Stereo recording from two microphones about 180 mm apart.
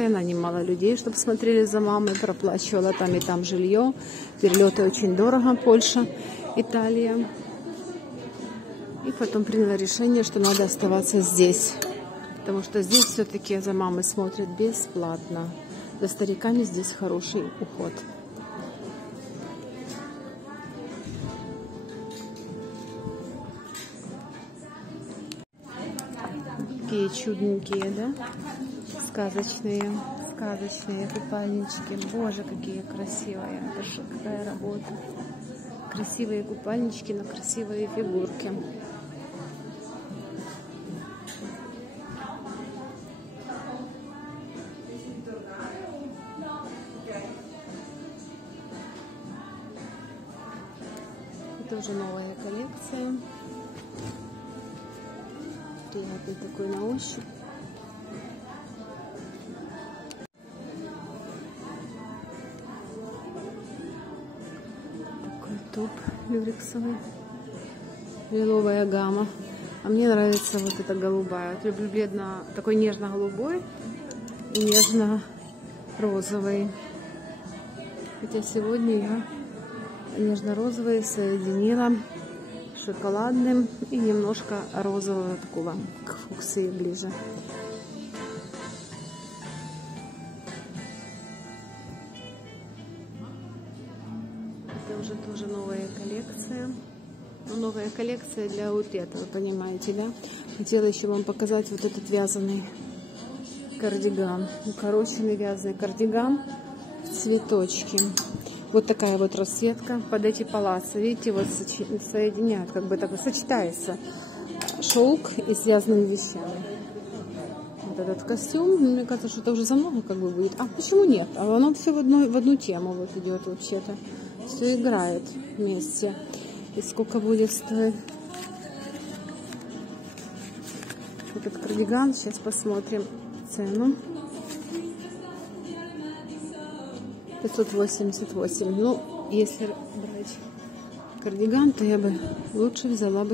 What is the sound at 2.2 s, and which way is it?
A woman's voice, 25° left (ahead or behind).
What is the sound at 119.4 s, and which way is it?
A woman's voice, 30° left (ahead or behind).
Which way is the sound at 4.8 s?
15° left (ahead or behind).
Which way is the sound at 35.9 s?
10° left (ahead or behind).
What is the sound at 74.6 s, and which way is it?
Speech, 5° left (ahead or behind).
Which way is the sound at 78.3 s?
25° left (ahead or behind).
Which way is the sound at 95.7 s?
5° left (ahead or behind).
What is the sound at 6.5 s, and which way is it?
A woman's voice, 45° left (ahead or behind).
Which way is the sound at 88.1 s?
Centre (ahead or behind).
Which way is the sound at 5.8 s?
35° left (ahead or behind).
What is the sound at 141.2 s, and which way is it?
A woman's voice, 40° left (ahead or behind).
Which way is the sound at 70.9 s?
15° left (ahead or behind).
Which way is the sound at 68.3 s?
30° left (ahead or behind).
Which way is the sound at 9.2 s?
10° left (ahead or behind).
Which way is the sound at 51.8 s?
25° left (ahead or behind).